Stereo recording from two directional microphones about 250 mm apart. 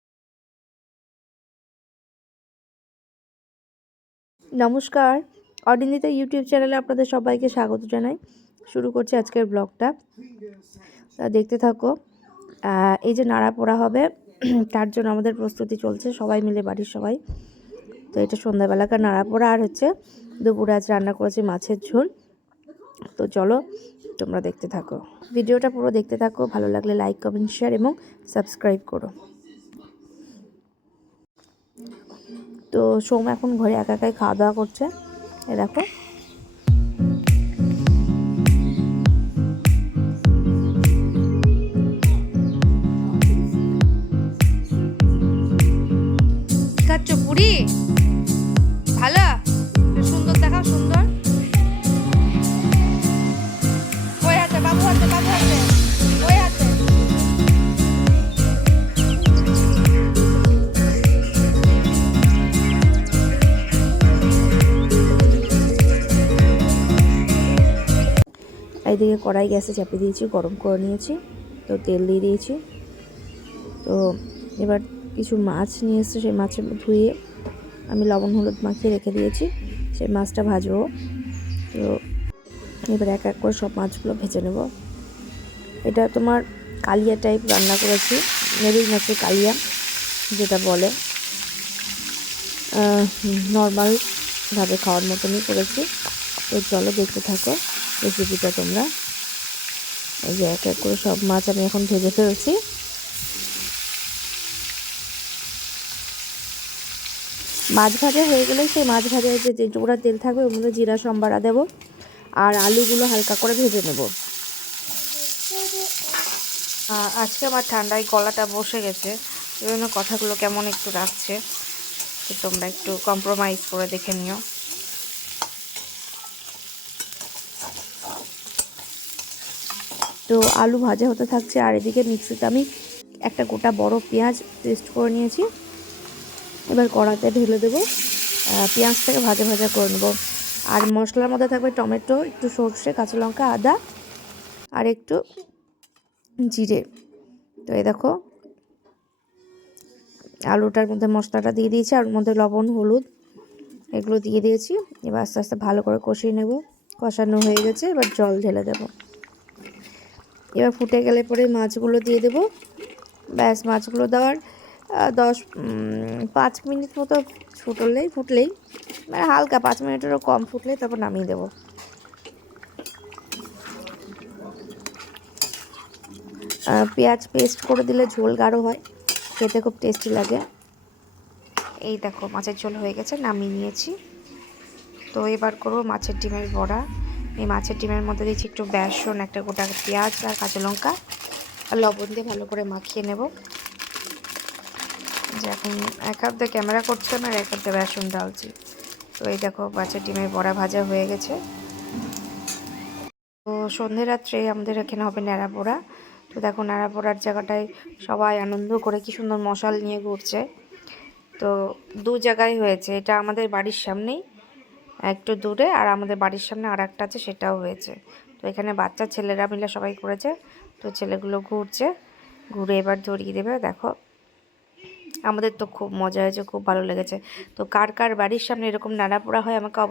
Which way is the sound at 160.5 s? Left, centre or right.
Centre.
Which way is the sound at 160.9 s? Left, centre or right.
Centre.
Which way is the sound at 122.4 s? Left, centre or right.
Centre.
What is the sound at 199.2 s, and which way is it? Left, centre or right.
A woman's voice, centre.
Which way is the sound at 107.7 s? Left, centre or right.
Centre.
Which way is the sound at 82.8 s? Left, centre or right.
Centre.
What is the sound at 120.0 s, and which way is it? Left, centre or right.
Speech, centre.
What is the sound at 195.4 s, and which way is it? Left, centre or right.
A woman's voice, centre.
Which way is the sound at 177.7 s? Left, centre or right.
Centre.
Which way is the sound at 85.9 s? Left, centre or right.
Centre.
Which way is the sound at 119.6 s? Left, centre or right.
Centre.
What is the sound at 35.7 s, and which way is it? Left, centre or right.
Speech, centre.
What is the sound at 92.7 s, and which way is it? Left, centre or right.
Frying, centre.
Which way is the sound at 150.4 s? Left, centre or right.
Centre.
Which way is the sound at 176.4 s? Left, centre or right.
Centre.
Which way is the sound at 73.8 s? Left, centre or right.
Centre.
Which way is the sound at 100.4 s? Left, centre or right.
Centre.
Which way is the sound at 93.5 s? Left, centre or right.
Centre.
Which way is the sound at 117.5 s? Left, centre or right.
Centre.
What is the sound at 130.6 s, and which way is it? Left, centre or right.
Speech, centre.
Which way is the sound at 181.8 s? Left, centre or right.
Centre.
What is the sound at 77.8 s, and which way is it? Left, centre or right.
Speech, centre.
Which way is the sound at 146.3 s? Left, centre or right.
Centre.